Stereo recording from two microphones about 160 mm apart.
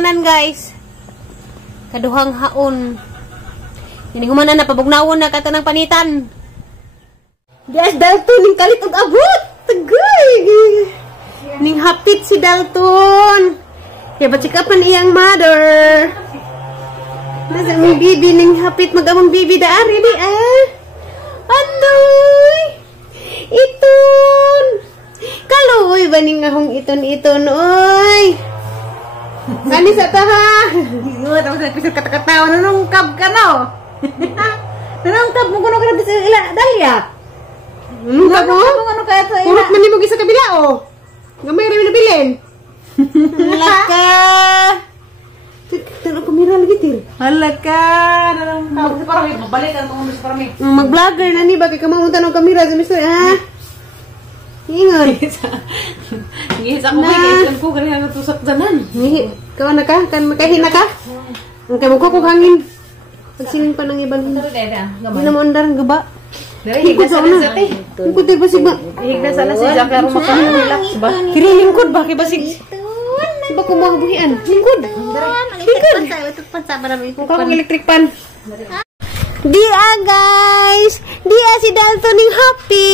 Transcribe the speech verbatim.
Guys, kaduhang haon. Ini humanan na pabugnawon na katanang panitan. Guys, Dalton ning kalit og abot. Tagay. Ning hapit si Dalton. Ya pa-check up man iyang mother. Nasa mi bibi ning hapit magamong bibi daari di ah. Anoy. Iton. Kaloy ba ning ahong iton-iton oy. Ani sa taha. Gigo tapos episode kata-kata nanungkab ka no. Nanungkab mo kuno ka sa ila Dalia. Nanungkab mo kuno ka sa ila. Kurot man nimo gisa kabila oh. Gamay ra bilin. Halaka. Tano kamera lagi tir. Halaka. Nanungkab sa parami mabalik ang tungod sa parami. Mag-vlogger na ni bakit ka mamunta ng kamera sa mister ha. Ingon. Ngisa ko kay ko kani ang tusak danan. Ni kaw na ka kan makahin na ka. Ang kay mo ko hangin. Pagsilin pa nang ibang. Hindi mo andar gaba. Dere higda sa sate. Ko tay basig ba? Higda sa si Jack pero makarelax ba? Kiri lingkod ba kay basig. Ba ko mabuhian. Lingkod. Lingkod. Ito pa sa para mo ko kan electric pan. Dia guys. Dia si Dalton ning happy.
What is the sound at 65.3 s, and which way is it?
A woman's voice, 15° left (ahead or behind).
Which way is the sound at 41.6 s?
30° left (ahead or behind).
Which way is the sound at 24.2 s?
25° left (ahead or behind).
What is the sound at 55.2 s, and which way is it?
A woman's voice, 40° right (ahead or behind).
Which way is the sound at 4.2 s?
15° left (ahead or behind).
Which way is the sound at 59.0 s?
20° left (ahead or behind).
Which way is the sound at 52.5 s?
15° right (ahead or behind).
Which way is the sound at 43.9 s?
35° left (ahead or behind).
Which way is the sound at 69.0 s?
15° right (ahead or behind).